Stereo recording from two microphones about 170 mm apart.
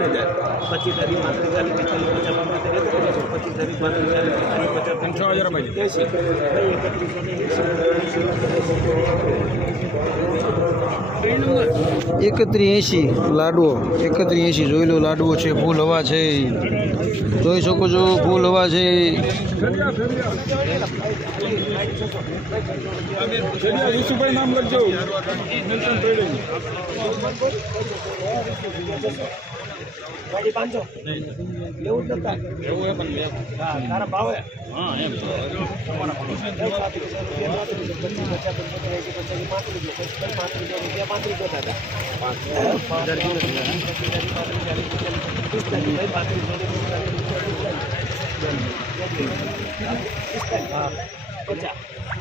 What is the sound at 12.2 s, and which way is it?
Speech, centre (ahead or behind).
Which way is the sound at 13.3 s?
20° left (ahead or behind).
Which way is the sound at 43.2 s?
55° right (ahead or behind).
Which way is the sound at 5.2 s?
40° left (ahead or behind).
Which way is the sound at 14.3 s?
Centre (ahead or behind).